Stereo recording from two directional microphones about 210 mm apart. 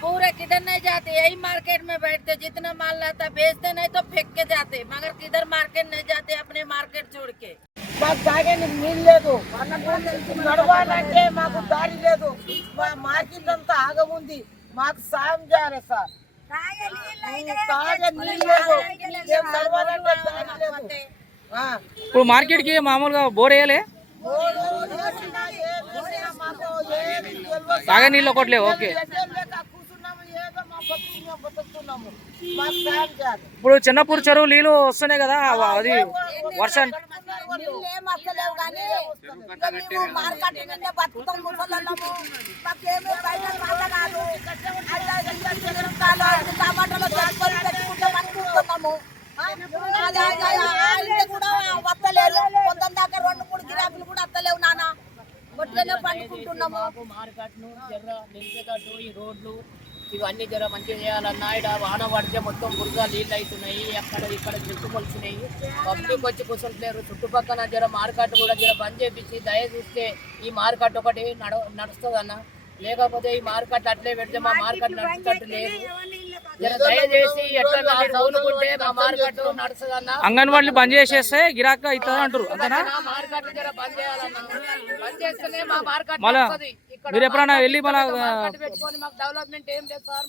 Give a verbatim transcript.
पूरे किधर नहीं जाते, यही मार्केट में बैठते, जितना माल लाता बेचते, नहीं तो फेंक के जाते, मगर किधर मार्केट नहीं जाते अपने मार्केट छोड़ के। నీళ్ళు లేదు, నడవాలంటే మాకు దారి లేదు, మా మార్కెట్ అంతా ఆగముంది, మాకు సాయం చేయాలి సార్. తాగే నీళ్ళు లేదు, నడవాలంటే దారి లేదు. ఇప్పుడు మార్కెట్ కి మామూలుగా బోర్ వేయాలి, తాగే నీళ్ళు ఒకట్లే. ఓకే, ఇప్పుడు చిన్నపూర్ చెరువు నీళ్ళు వస్తున్నాయి కదా, అది వర్షానికి ఏం వస్తలేవు కానీ మేము మార్కెట్ మీద బతుకుతాం. ముసలము మాకేమీ బయట పంట కాదు, టమాటాలు చేసుకొని పెట్టుకుంటాం అనుకుంటున్నాము. కూడా వస్తలేదు, పొద్దున్న దాకా రెండు మూడు గిరాకులు కూడా వస్తలేవు నాన్న, ఒట్లనే పండుకుంటున్నాము. మార్కెట్ ను జర నిలిచేటట్టు ఈ రోడ్లు ఇవన్నీ జర మంచిగా చేయాలన్నా, ఇక్కడ వాన పడితే మొత్తం బురద నీళ్ళు అవుతున్నాయి, అక్కడ ఇక్కడ చెట్టు మొలిచినాయి, పబ్లిక్ వచ్చి కూర్చుంటలేరు. చుట్టుపక్కల జర మార్కెట్ కూడా జర బంద్ చేపించి దయ చూస్తే ఈ మార్కెట్ ఒకటి నడ నడుస్తుంది అన్న, లేకపోతే ఈ మార్కెట్ అట్లే పెడితే మా మార్కెట్ నడుచుకుంటూ లేదు. జర దయచేసి ఎట్లా చదువుకుంటే మా మార్కెట్ నడుస్తుంది అన్న. అంగన్వాడీ బంద్ చేసేస్తే గిరాకీ అవుతుంది అంటారు అంతేనా? మార్కెట్ జర బంద్ చేయాలన్నా, బంద్ చేస్తేనే మా మార్కెట్ నడుస్తుంది. మీరు ఎప్పుడైనా వెళ్ళి మన పెట్టుకొని మాకు డెవలప్మెంట్ ఏం లేదు సార్.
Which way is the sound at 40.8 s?
10° left (ahead or behind).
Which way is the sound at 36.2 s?
Centre (ahead or behind).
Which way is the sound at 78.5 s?
5° left (ahead or behind).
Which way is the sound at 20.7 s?
15° right (ahead or behind).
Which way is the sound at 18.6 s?
10° right (ahead or behind).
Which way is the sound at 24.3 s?
5° right (ahead or behind).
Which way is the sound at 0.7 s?
Centre (ahead or behind).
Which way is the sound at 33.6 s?
10° left (ahead or behind).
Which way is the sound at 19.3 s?
Centre (ahead or behind).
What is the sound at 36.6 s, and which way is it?
Speech, 10° left (ahead or behind).